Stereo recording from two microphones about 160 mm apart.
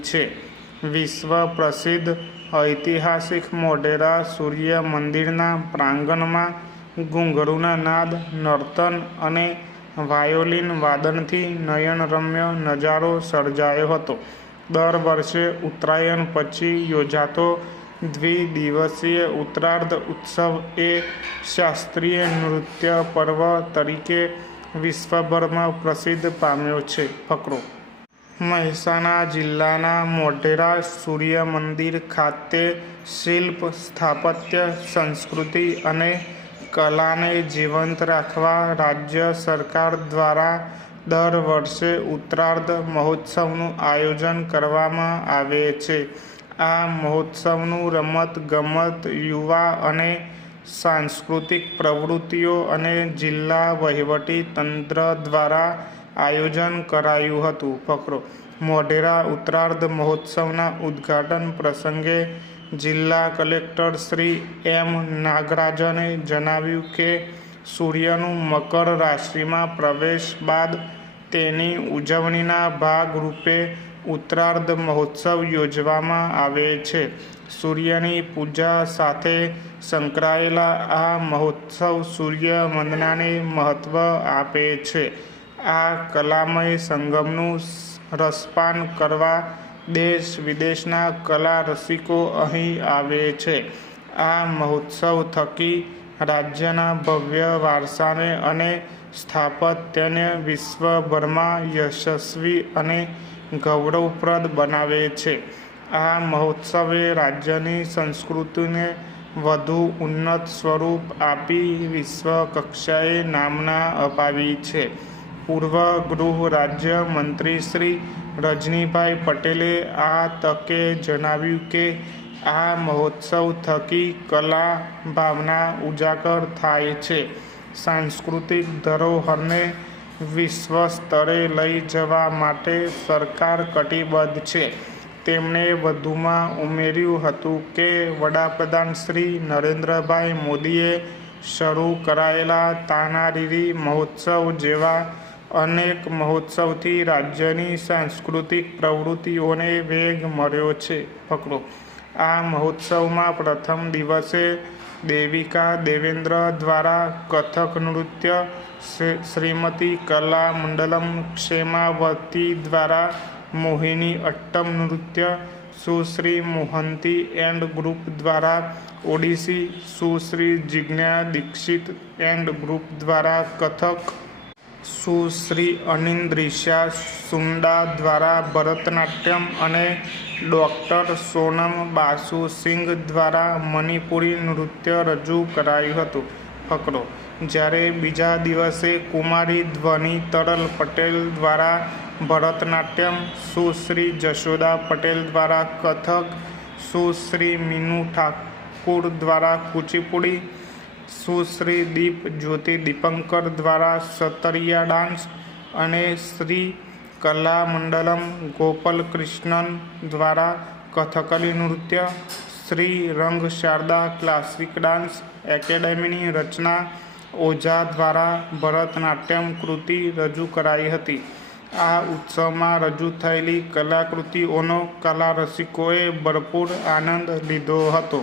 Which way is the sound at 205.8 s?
25° left (ahead or behind).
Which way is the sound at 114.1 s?
25° left (ahead or behind).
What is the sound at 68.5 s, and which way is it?
A man's voice, 25° left (ahead or behind).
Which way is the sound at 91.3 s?
25° left (ahead or behind).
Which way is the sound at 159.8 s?
25° left (ahead or behind).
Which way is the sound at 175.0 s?
30° left (ahead or behind).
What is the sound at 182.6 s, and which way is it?
Speech, 30° left (ahead or behind).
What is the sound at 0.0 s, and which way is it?
A man's voice, 20° left (ahead or behind).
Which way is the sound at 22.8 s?
25° left (ahead or behind).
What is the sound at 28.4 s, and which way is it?
Speech, 20° left (ahead or behind).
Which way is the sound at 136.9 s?
25° left (ahead or behind).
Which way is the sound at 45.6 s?
25° left (ahead or behind).